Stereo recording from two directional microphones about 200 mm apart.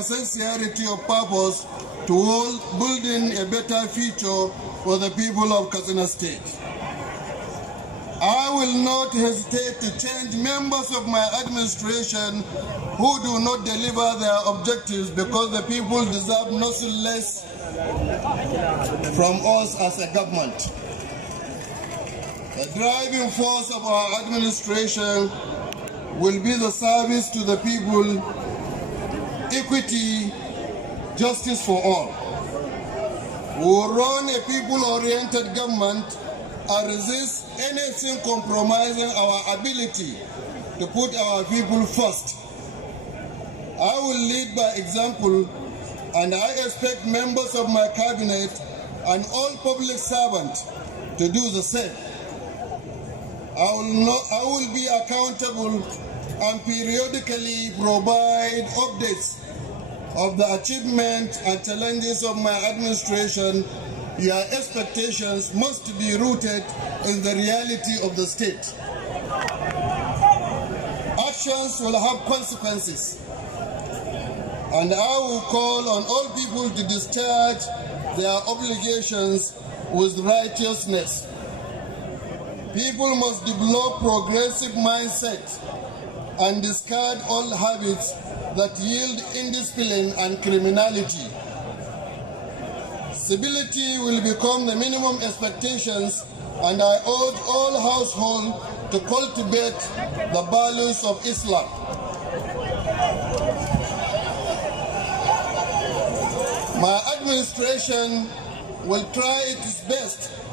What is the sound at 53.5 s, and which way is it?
Music, 35° right (ahead or behind).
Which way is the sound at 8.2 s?
5° right (ahead or behind).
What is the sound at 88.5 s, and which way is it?
A man's voice, 25° right (ahead or behind).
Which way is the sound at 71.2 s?
30° right (ahead or behind).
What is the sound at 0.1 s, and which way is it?
A man's voice, 10° right (ahead or behind).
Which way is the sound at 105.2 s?
20° right (ahead or behind).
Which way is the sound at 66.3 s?
35° right (ahead or behind).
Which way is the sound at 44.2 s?
35° right (ahead or behind).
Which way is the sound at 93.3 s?
25° right (ahead or behind).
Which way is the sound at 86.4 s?
25° right (ahead or behind).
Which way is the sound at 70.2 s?
35° right (ahead or behind).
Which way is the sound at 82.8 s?
25° right (ahead or behind).